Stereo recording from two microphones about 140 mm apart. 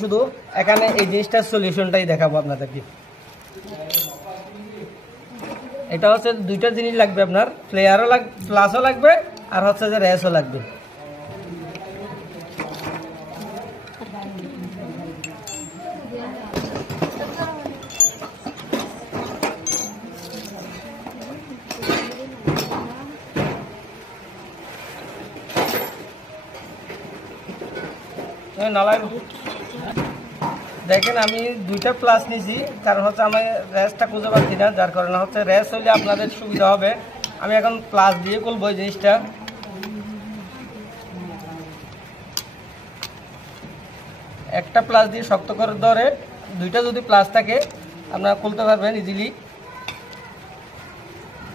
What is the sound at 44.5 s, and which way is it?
A man's voice, 5° left (ahead or behind).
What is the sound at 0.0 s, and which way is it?
Speech, 25° left (ahead or behind).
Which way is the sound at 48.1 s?
Centre (ahead or behind).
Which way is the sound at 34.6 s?
15° left (ahead or behind).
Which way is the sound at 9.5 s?
15° left (ahead or behind).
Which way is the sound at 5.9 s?
10° left (ahead or behind).